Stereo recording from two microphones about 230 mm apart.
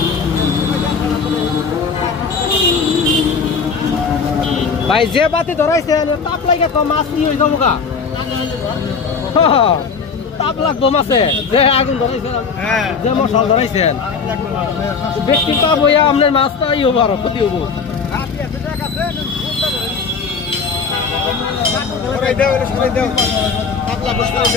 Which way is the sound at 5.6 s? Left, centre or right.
Centre.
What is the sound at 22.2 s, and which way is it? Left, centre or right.
Speech, centre.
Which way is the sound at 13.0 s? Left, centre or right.
Left.